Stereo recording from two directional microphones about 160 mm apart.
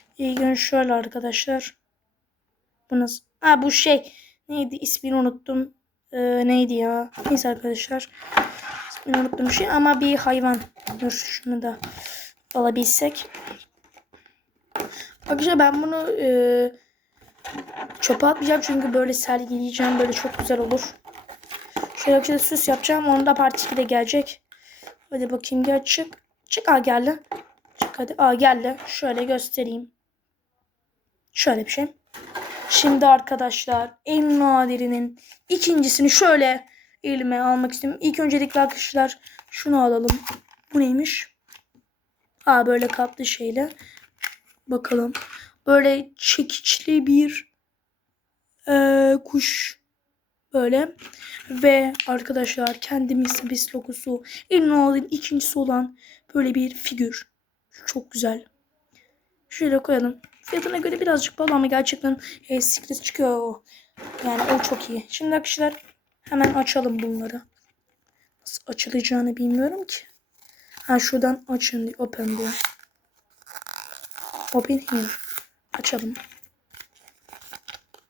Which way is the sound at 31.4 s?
10° right (ahead or behind).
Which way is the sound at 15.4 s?
20° right (ahead or behind).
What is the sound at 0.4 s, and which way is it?
Speech, 10° right (ahead or behind).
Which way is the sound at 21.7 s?
20° right (ahead or behind).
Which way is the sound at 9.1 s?
15° right (ahead or behind).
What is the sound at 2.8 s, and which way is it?
A woman's voice, 10° right (ahead or behind).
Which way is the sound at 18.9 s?
10° right (ahead or behind).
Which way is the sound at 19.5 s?
Centre (ahead or behind).